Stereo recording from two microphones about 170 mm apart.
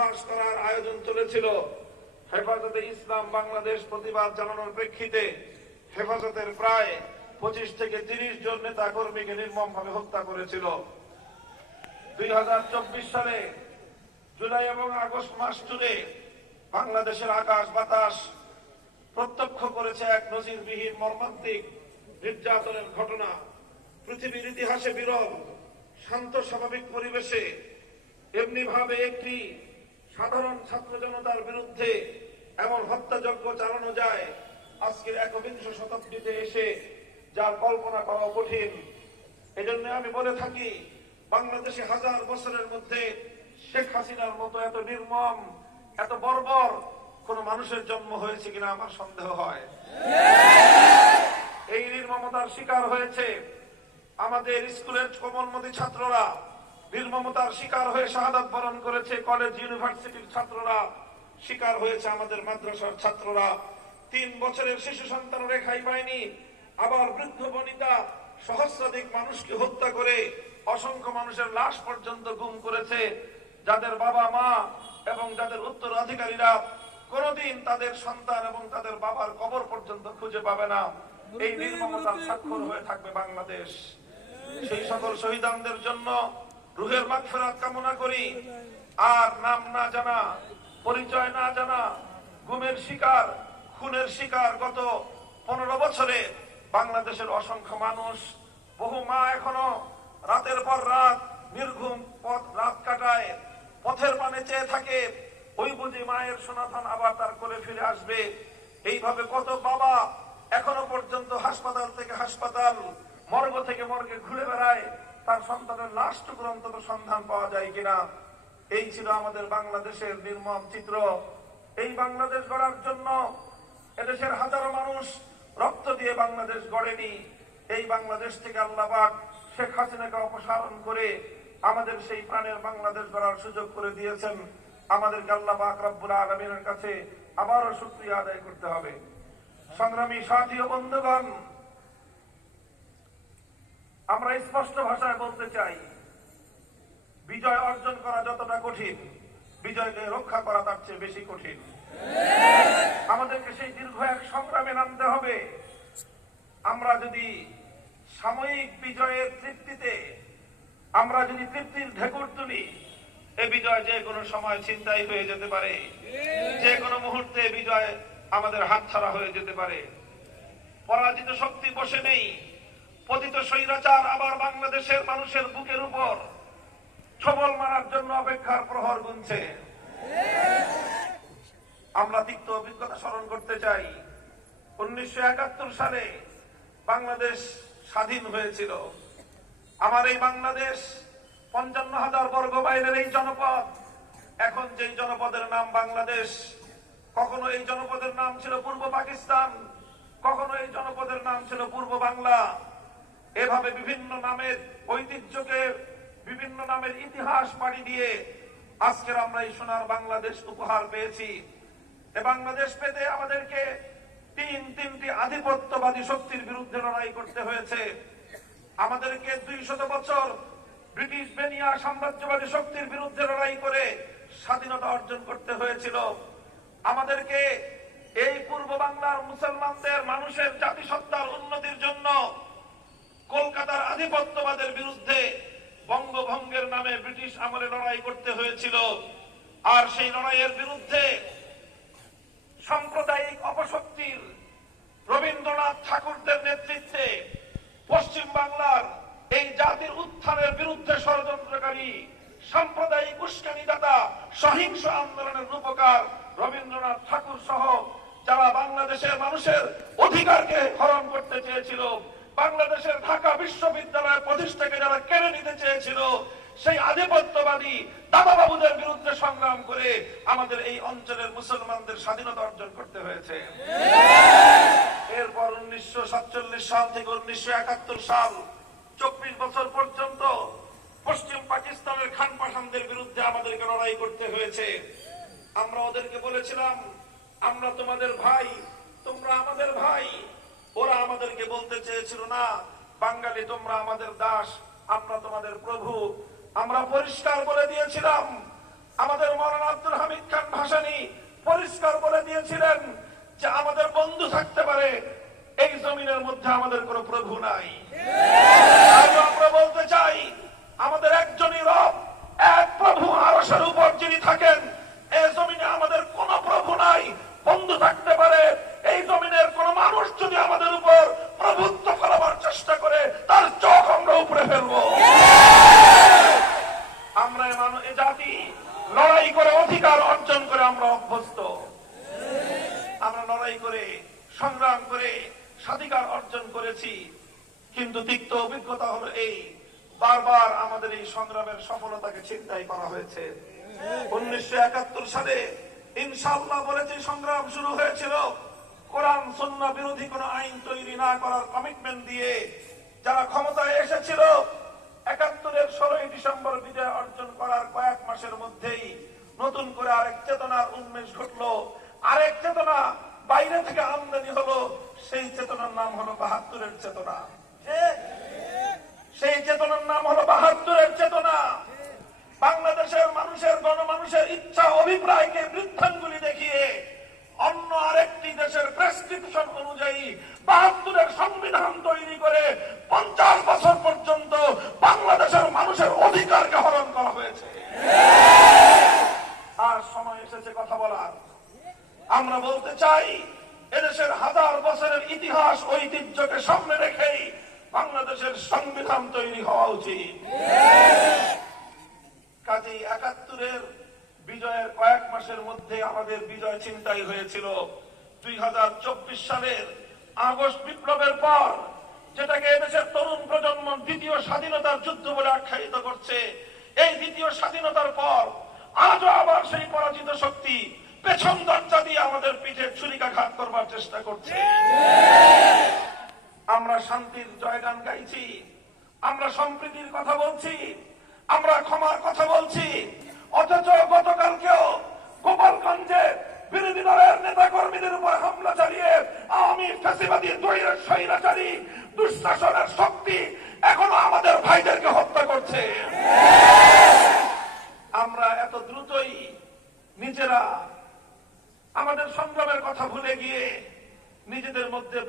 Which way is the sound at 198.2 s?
10° right (ahead or behind).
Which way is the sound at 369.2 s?
10° right (ahead or behind).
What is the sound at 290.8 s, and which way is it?
A man's voice, 55° left (ahead or behind).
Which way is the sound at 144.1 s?
10° right (ahead or behind).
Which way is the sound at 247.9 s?
25° right (ahead or behind).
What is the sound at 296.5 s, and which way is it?
A man's voice, 10° right (ahead or behind).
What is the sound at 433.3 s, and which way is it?
Battle cry, 10° right (ahead or behind).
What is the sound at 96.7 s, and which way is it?
Speech, 5° right (ahead or behind).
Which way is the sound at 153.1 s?
5° right (ahead or behind).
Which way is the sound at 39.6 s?
5° right (ahead or behind).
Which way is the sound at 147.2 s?
10° right (ahead or behind).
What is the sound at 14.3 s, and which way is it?
A man's voice, 30° right (ahead or behind).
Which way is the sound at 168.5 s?
Centre (ahead or behind).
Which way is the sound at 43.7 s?
50° right (ahead or behind).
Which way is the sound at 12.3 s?
30° right (ahead or behind).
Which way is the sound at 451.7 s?
10° right (ahead or behind).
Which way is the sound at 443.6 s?
10° right (ahead or behind).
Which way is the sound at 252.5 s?
20° right (ahead or behind).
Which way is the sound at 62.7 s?
70° left (ahead or behind).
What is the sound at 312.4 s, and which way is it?
Battle cry, 10° right (ahead or behind).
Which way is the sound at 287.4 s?
85° left.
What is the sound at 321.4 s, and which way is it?
Music, 10° right (ahead or behind).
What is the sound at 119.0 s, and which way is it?
Speech, 15° right (ahead or behind).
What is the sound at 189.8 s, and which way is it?
A man's voice, 5° right (ahead or behind).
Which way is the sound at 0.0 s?
65° left (ahead or behind).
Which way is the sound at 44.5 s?
20° right (ahead or behind).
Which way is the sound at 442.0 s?
10° right (ahead or behind).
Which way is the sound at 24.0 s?
55° right (ahead or behind).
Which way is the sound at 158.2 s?
10° right (ahead or behind).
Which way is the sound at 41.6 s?
70° right (ahead or behind).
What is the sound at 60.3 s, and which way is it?
A man's voice, 40° left (ahead or behind).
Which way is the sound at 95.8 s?
5° right (ahead or behind).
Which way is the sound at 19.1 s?
30° right (ahead or behind).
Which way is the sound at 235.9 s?
20° right (ahead or behind).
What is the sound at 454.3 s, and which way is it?
Speech, 10° right (ahead or behind).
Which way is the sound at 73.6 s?
5° right (ahead or behind).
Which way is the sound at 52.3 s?
10° right (ahead or behind).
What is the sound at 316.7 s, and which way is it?
Music, 5° right (ahead or behind).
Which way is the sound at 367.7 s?
10° right (ahead or behind).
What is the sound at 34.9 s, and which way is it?
A man's voice, 55° right (ahead or behind).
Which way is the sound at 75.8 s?
10° right (ahead or behind).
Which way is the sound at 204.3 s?
10° right (ahead or behind).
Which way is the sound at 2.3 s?
40° left (ahead or behind).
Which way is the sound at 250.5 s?
15° right (ahead or behind).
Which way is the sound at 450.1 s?
10° right (ahead or behind).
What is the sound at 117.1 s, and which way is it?
Speech, 15° right (ahead or behind).